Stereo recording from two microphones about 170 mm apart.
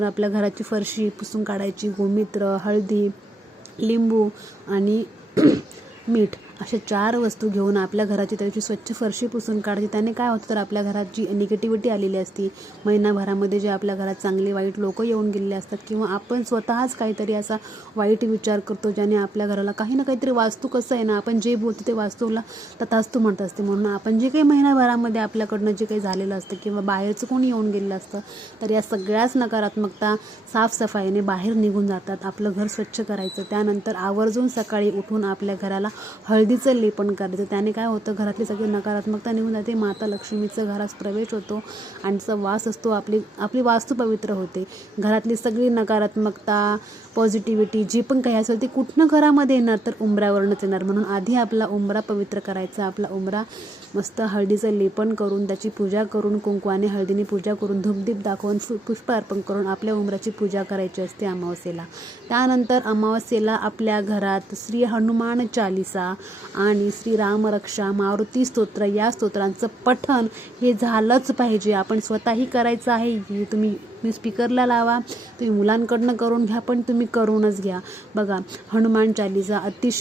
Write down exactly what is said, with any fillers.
आपल्या घराची फरशी पुसून काढायची. गोमित्र, हळदी, लिंबू आणि मीठ अशा चार वस्तू घेऊन आपल्या घराची त्याची स्वच्छ फरशी पुसून काढायची. त्याने काय होतं तर आपल्या घरात जी निगेटिव्हिटी आलेली असती महिनाभरामध्ये, जे आपल्या घरात चांगले वाईट लोक येऊन गेलेले असतात किंवा आपण स्वतःच काहीतरी असा वाईट विचार करतो ज्याने आपल्या घराला काही ना काहीतरी, वास्तू कसं आहे ना, आपण जे बोलतो ते वास्तूला तथास्तू म्हणत असते. म्हणून आपण जे काही महिनाभरामध्ये आपल्याकडनं जे काही झालेलं असतं किंवा बाहेरचं कोणी येऊन गेलेलं असतं तर या सगळ्याच नकारात्मकता साफसफाईने बाहेर निघून जातात. आपलं घर स्वच्छ करायचं. त्यानंतर आवर्जून सकाळी उठून आपल्या घराला हळदीचं लेपन करायचं. त्याने काय होतं घरातली सगळी नकारात्मकता निघून जाते. माता लक्ष्मीचं घरात प्रवेश होतो आणि तिचा वास असतो. आपली आपली वास्तू पवित्र होते. घरातली सगळी नकारात्मकता, पॉझिटिव्हिटी जी पण काही असेल ती कुठनं घरामध्ये येणार तर उंबऱ्यावरूनच येणार. म्हणून आधी आपला उंबरा पवित्र करायचा. आपला उंबरा मस्त हळदीचं लेपन करून त्याची पूजा करून, कुंकवाने हळदीने पूजा करून, धूपदीप दाखवून, पुष्प अर्पण करून आपल्या उंबराची पूजा करायची असते अमावस्येला. त्यानंतर अमावस्येला आपल्या घरात श्री हनुमान चालीसा आणि श्री रामरक्षा, मारुती स्तोत्र या स्तोत्रांचं पठण हे झालंच पाहिजे. आपण स्वतःही करायचं आहे. तुम्ही मी स्पीकरला लावा, तुम्ही मुलांकडनं करून घ्या, पण तुम्ही करूनच घ्या. बघा हनुमान चालीसा अतिशय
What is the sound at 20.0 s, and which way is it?
A woman's voice, 20° right (ahead or behind).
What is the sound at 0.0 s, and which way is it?
A woman's voice, 10° right (ahead or behind).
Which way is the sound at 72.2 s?
10° right (ahead or behind).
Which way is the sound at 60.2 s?
15° right (ahead or behind).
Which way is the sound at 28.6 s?
20° right (ahead or behind).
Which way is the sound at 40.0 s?
20° right (ahead or behind).